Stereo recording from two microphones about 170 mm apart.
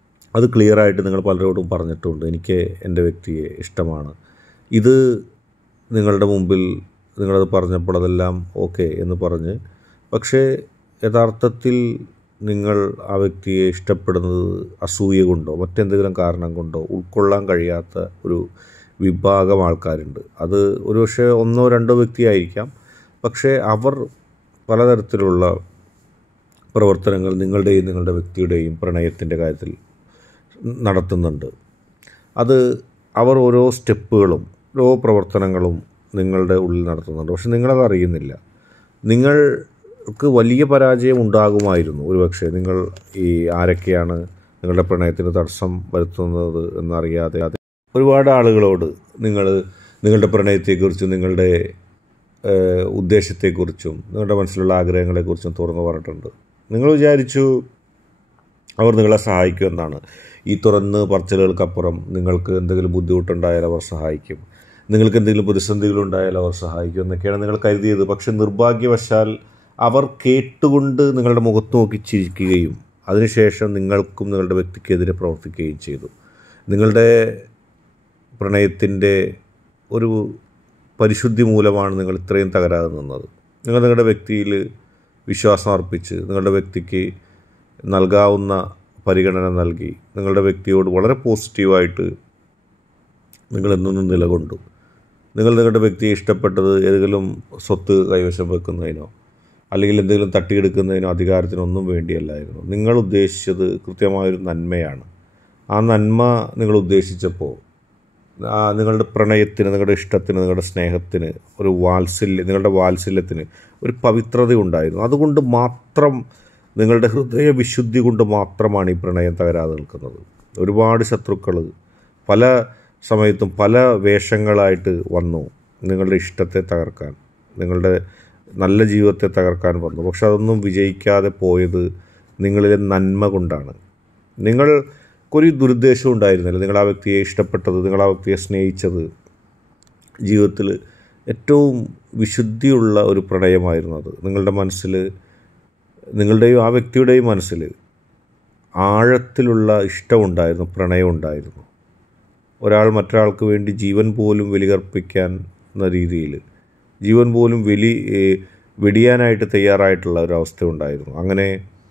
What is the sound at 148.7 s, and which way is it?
A man's voice, 15° right (ahead or behind).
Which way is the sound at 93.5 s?
15° right (ahead or behind).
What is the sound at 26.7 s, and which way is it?
Speech, 15° right (ahead or behind).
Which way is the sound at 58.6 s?
20° right (ahead or behind).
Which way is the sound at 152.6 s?
15° right (ahead or behind).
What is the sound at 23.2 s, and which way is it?
Speech, 15° right (ahead or behind).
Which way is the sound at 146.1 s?
15° right (ahead or behind).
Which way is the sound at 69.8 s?
20° right (ahead or behind).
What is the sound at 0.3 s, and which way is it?
Speech, 15° right (ahead or behind).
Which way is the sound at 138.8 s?
15° right (ahead or behind).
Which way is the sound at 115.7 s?
15° right (ahead or behind).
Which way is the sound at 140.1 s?
20° right (ahead or behind).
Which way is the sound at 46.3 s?
15° right (ahead or behind).